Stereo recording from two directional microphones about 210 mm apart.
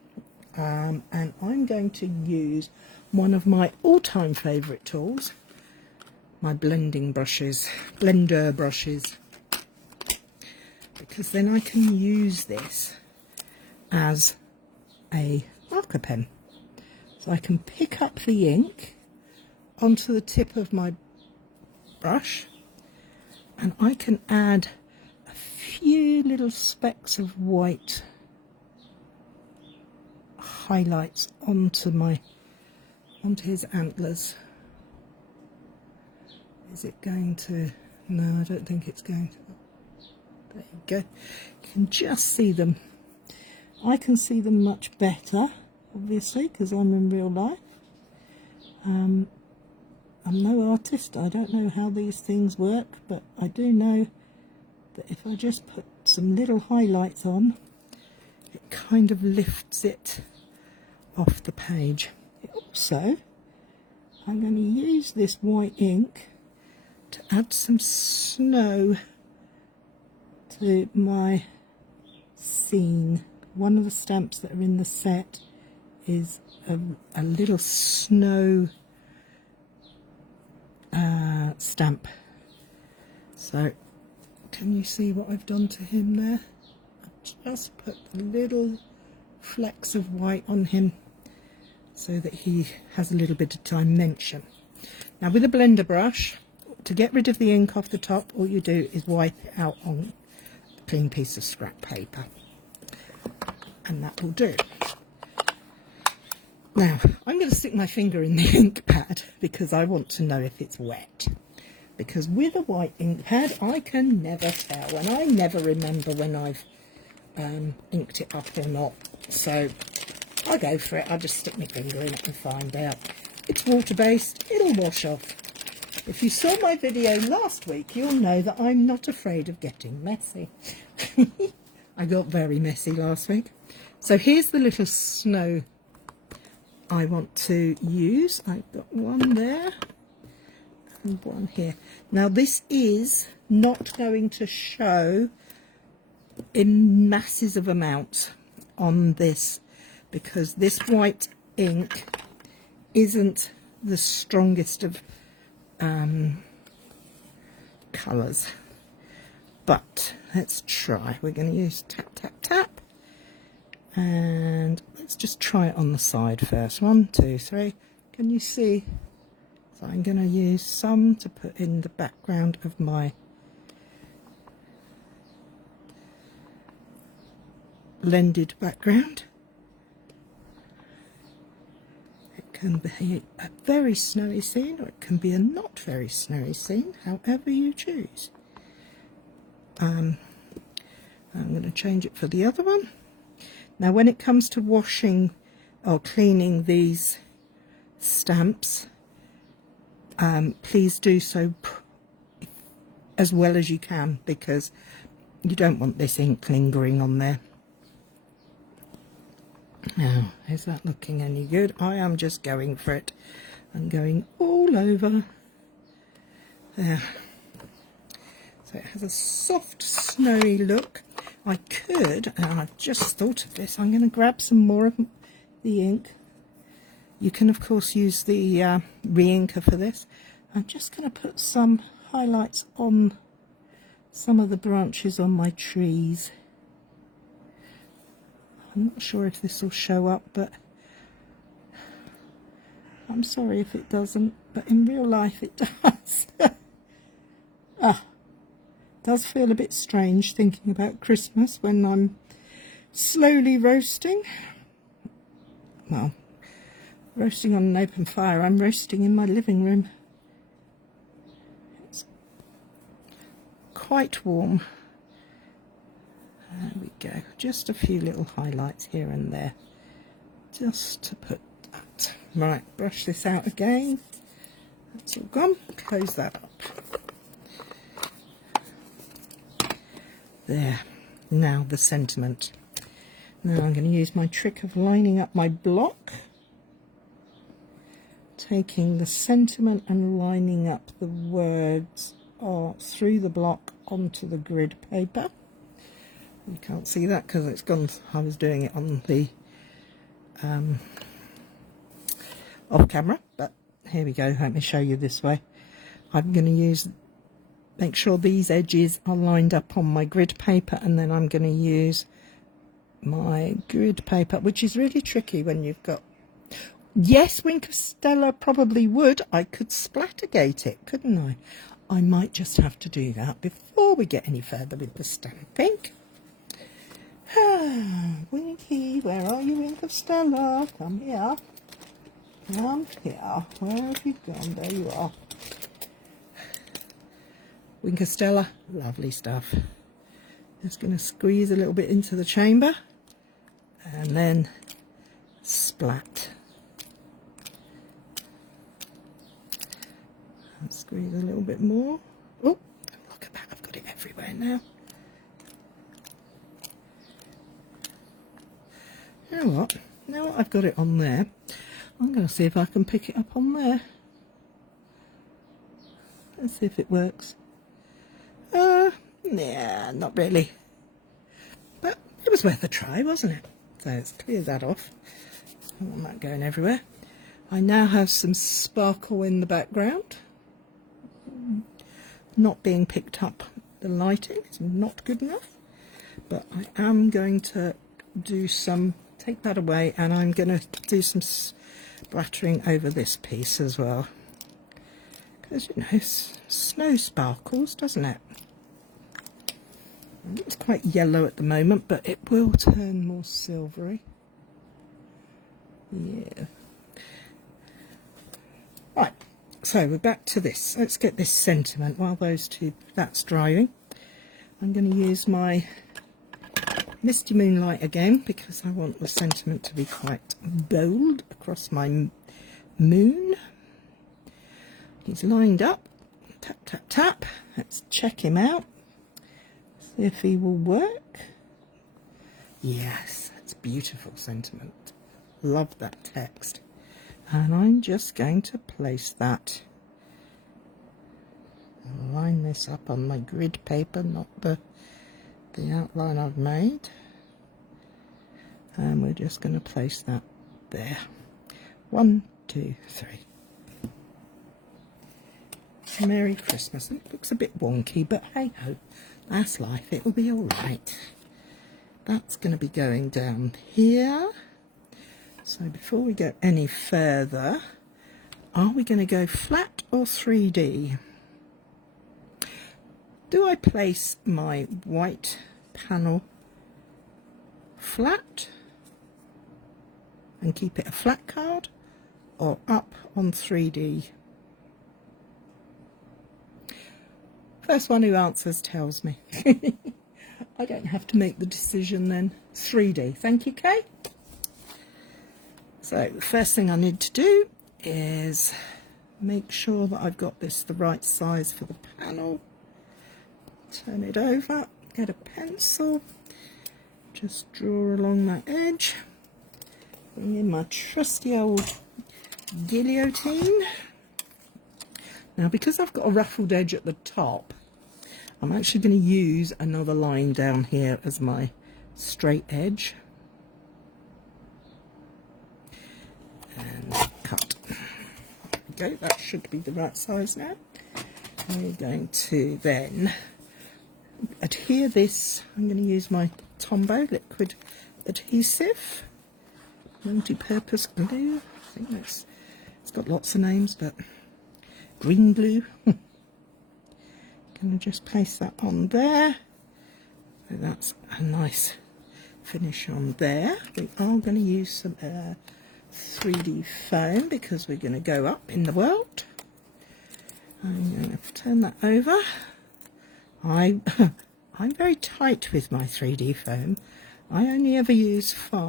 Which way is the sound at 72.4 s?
40° left (ahead or behind).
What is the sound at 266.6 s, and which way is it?
Speech, 50° left (ahead or behind).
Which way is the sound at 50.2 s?
35° left (ahead or behind).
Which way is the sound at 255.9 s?
45° left (ahead or behind).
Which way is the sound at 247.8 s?
40° left (ahead or behind).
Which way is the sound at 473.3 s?
50° left (ahead or behind).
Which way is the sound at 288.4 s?
45° left (ahead or behind).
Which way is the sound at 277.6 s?
15° left (ahead or behind).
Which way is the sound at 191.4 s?
50° left (ahead or behind).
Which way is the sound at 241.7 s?
45° left (ahead or behind).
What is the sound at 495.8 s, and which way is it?
Speech, 50° left (ahead or behind).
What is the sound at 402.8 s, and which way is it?
Speech, 40° left (ahead or behind).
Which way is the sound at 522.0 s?
50° left (ahead or behind).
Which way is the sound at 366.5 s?
45° left (ahead or behind).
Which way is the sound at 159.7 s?
50° left (ahead or behind).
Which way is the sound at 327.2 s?
45° left (ahead or behind).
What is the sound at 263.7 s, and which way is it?
Speech, 50° left (ahead or behind).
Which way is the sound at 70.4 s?
35° left (ahead or behind).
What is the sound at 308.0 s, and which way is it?
A woman's voice, 50° left (ahead or behind).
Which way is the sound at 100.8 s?
50° left (ahead or behind).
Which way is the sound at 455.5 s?
40° left (ahead or behind).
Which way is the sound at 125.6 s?
40° left (ahead or behind).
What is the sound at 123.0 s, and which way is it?
Keys jangling, 45° left (ahead or behind).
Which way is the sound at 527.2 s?
50° left (ahead or behind).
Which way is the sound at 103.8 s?
50° left (ahead or behind).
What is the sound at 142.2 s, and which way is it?
Speech, 50° left (ahead or behind).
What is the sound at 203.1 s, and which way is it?
Speech, 45° left (ahead or behind).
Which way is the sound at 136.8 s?
50° left (ahead or behind).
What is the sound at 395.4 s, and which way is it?
Speech, 50° left (ahead or behind).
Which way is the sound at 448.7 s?
50° left (ahead or behind).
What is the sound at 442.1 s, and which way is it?
Speech, 45° left (ahead or behind).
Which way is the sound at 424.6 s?
50° left (ahead or behind).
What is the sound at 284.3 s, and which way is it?
Speech, 35° left (ahead or behind).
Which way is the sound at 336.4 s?
45° left (ahead or behind).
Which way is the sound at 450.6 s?
50° left (ahead or behind).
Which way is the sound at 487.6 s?
45° left (ahead or behind).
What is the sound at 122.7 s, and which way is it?
Speech, 50° left (ahead or behind).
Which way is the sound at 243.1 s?
40° left (ahead or behind).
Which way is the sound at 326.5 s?
50° left (ahead or behind).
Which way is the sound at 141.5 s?
50° left (ahead or behind).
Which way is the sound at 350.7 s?
50° left (ahead or behind).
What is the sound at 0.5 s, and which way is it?
Speech, 50° left (ahead or behind).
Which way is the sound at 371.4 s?
45° left (ahead or behind).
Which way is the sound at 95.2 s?
50° left (ahead or behind).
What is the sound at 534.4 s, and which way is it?
Speech, 45° left (ahead or behind).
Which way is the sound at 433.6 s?
45° left (ahead or behind).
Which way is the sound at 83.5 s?
50° left (ahead or behind).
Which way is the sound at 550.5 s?
50° left (ahead or behind).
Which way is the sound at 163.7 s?
50° left (ahead or behind).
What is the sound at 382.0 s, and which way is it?
Speech, 50° left (ahead or behind).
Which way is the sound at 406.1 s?
45° left (ahead or behind).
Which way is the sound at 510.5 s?
35° left (ahead or behind).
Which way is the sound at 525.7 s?
50° left (ahead or behind).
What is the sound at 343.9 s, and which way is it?
Speech, 50° left (ahead or behind).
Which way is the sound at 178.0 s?
50° left (ahead or behind).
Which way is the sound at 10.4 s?
50° left (ahead or behind).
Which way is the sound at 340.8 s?
50° left (ahead or behind).